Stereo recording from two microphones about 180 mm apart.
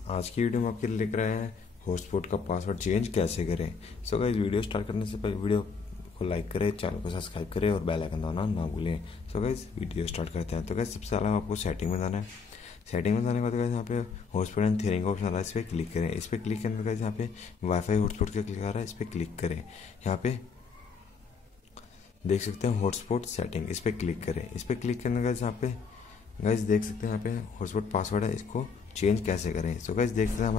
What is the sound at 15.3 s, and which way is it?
Speech, 40° left (ahead or behind).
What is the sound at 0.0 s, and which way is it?
Speech, 35° left (ahead or behind).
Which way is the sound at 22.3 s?
40° left (ahead or behind).